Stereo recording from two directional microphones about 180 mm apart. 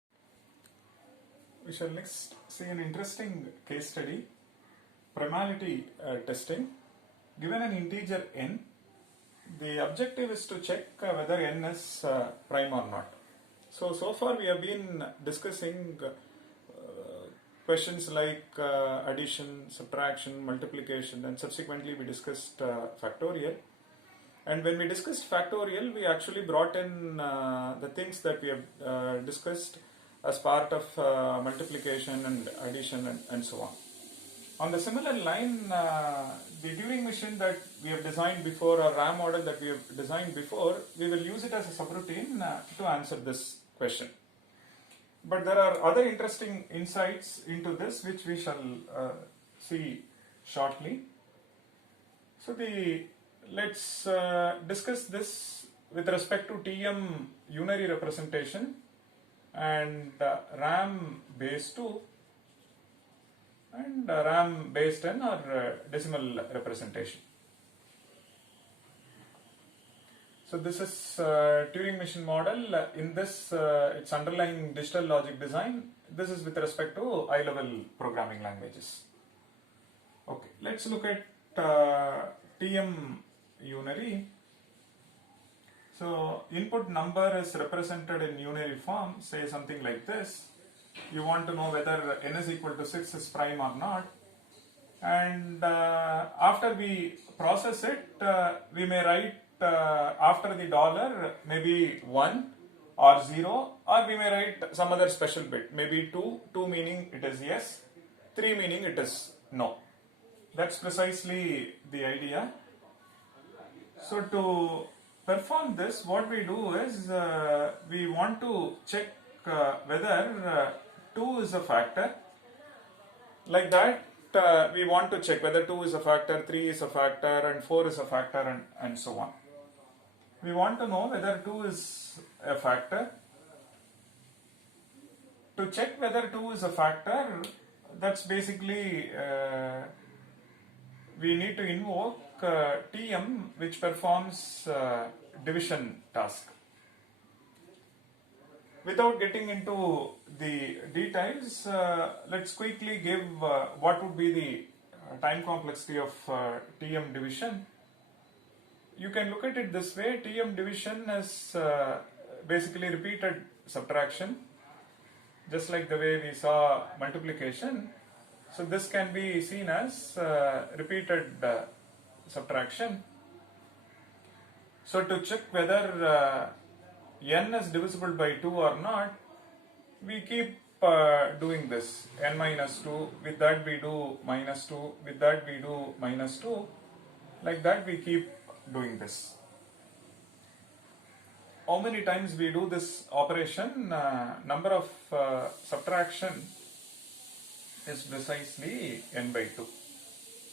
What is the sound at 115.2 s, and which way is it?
Speech, 20° left (ahead or behind).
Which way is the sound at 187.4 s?
Centre (ahead or behind).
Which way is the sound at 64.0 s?
Centre (ahead or behind).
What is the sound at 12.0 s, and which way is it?
Speech, 25° left (ahead or behind).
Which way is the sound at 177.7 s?
10° left (ahead or behind).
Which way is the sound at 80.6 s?
20° left (ahead or behind).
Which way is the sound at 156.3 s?
15° left (ahead or behind).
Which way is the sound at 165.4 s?
5° left (ahead or behind).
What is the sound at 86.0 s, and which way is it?
Speech, 20° left (ahead or behind).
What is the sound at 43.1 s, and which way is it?
Speech, 25° left (ahead or behind).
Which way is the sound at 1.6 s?
25° left (ahead or behind).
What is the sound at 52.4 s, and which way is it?
Speech, 10° left (ahead or behind).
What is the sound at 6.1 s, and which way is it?
Speech, 30° left (ahead or behind).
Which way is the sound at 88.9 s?
15° left (ahead or behind).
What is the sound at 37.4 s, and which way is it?
Speech, 20° left (ahead or behind).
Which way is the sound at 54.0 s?
5° left (ahead or behind).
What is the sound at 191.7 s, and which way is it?
Speech, 5° left (ahead or behind).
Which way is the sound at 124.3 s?
25° left (ahead or behind).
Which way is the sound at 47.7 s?
15° left (ahead or behind).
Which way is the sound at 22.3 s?
25° left (ahead or behind).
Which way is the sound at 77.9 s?
15° left (ahead or behind).